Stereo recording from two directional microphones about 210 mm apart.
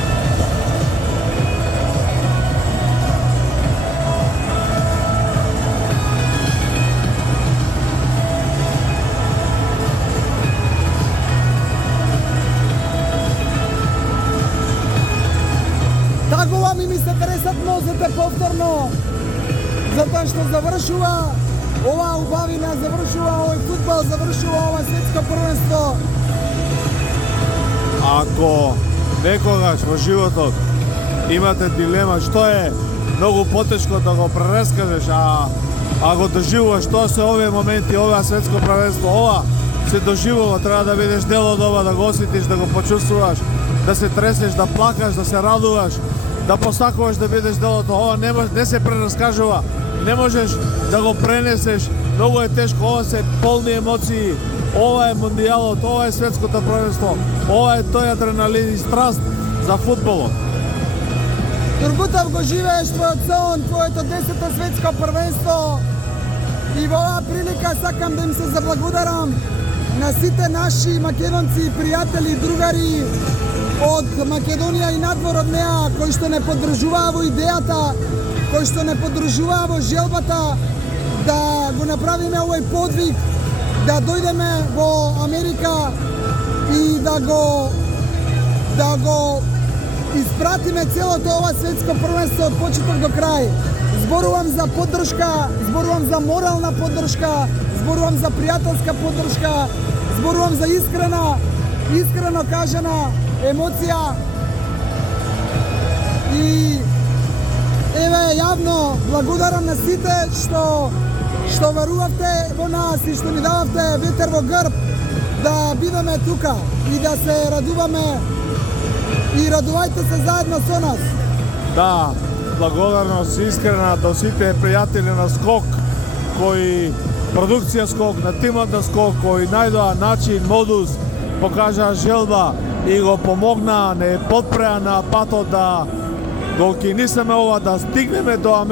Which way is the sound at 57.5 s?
35° left (ahead or behind).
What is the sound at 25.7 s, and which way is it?
Speech, 15° right (ahead or behind).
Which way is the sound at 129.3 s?
30° left (ahead or behind).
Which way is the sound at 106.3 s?
5° right (ahead or behind).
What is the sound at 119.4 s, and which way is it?
Speech, 15° right (ahead or behind).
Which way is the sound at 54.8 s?
30° left (ahead or behind).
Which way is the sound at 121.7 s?
25° left (ahead or behind).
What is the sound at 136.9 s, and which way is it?
Speech, 30° left (ahead or behind).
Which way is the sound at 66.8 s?
5° right (ahead or behind).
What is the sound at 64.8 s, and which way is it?
Speech, 10° right (ahead or behind).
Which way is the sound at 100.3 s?
10° right (ahead or behind).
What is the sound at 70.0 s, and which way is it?
Speech, 15° right (ahead or behind).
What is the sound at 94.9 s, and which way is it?
Music, centre (ahead or behind).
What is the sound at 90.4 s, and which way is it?
Speech, 15° right (ahead or behind).